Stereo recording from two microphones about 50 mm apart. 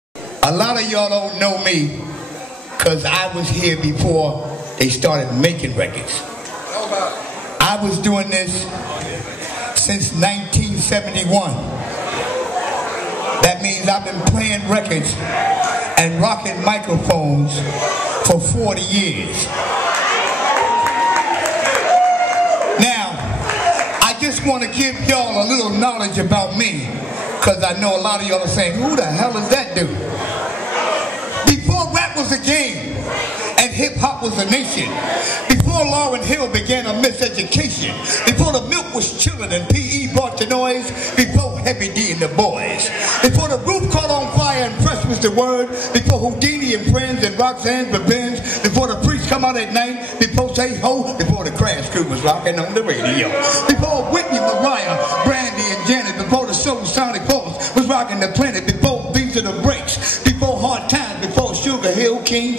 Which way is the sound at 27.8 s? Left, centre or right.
Right.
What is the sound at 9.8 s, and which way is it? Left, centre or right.
A man's voice, right.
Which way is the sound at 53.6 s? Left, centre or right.
Right.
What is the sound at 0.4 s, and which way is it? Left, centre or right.
Speech, right.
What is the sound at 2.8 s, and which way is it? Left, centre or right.
Speech, right.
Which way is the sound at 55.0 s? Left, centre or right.
Right.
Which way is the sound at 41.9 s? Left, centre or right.
Right.